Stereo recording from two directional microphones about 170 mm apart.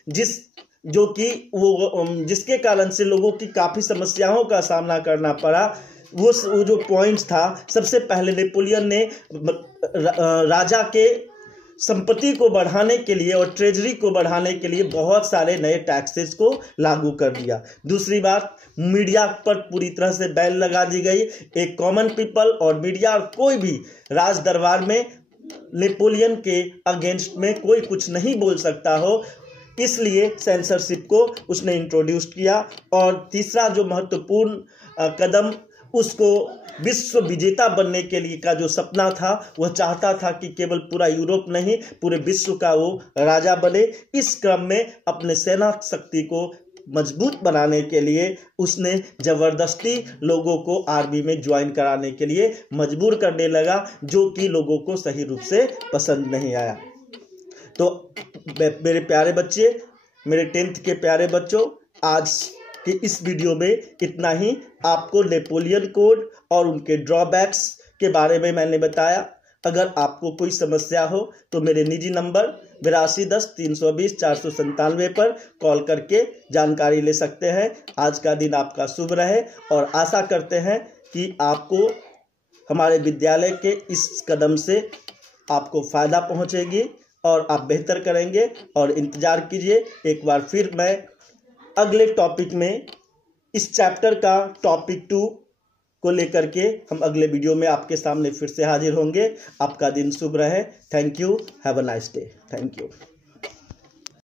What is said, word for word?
जिस जो कि वो जिसके कारण से लोगों की काफ़ी समस्याओं का सामना करना पड़ा। वो वो जो पॉइंट्स था, सबसे पहले नेपोलियन ने राजा के संपत्ति को बढ़ाने के लिए और ट्रेजरी को बढ़ाने के लिए बहुत सारे नए टैक्सेस को लागू कर दिया। दूसरी बात, मीडिया पर पूरी तरह से बैन लगा दी गई। एक कॉमन पीपल और मीडिया और कोई भी राज दरबार में नेपोलियन के अगेंस्ट में कोई कुछ नहीं बोल सकता हो, इसलिए सेंसरशिप को उसने इंट्रोड्यूस किया। और तीसरा जो महत्वपूर्ण कदम, उसको विश्व विजेता बनने के लिए का जो सपना था, वह चाहता था कि केवल पूरा यूरोप नहीं, पूरे विश्व का वो राजा बने। इस क्रम में अपने सेना शक्ति को मजबूत बनाने के लिए उसने ज़बरदस्ती लोगों को आर्मी में ज्वाइन कराने के लिए मजबूर करने लगा, जो कि लोगों को सही रूप से पसंद नहीं आया। तो मेरे प्यारे बच्चे, मेरे टेंथ के प्यारे बच्चों, आज कि इस वीडियो में इतना ही। आपको नेपोलियन कोड और उनके ड्रॉबैक्स के बारे में मैंने बताया। अगर आपको कोई समस्या हो तो मेरे निजी नंबर बिरासी दस तीन सौ बीस चार सौ संतानवे पर कॉल करके जानकारी ले सकते हैं। आज का दिन आपका शुभ रहे और आशा करते हैं कि आपको हमारे विद्यालय के इस कदम से आपको फ़ायदा पहुंचेगी और आप बेहतर करेंगे। और इंतज़ार कीजिए, एक बार फिर मैं अगले टॉपिक में इस चैप्टर का टॉपिक टू को लेकर के हम अगले वीडियो में आपके सामने फिर से हाजिर होंगे। आपका दिन शुभ रहे। Thank you. Have a nice day. Thank you.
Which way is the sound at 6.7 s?
20° left (ahead or behind).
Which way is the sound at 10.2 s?
20° left (ahead or behind).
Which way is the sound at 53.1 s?
20° left (ahead or behind).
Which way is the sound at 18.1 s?
5° left (ahead or behind).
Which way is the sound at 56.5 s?
5° left (ahead or behind).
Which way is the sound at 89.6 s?
15° left (ahead or behind).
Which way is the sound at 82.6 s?
15° left (ahead or behind).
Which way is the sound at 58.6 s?
10° left (ahead or behind).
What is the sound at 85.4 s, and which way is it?
Speech, 10° left (ahead or behind).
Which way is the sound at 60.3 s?
5° left (ahead or behind).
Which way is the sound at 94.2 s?
20° left (ahead or behind).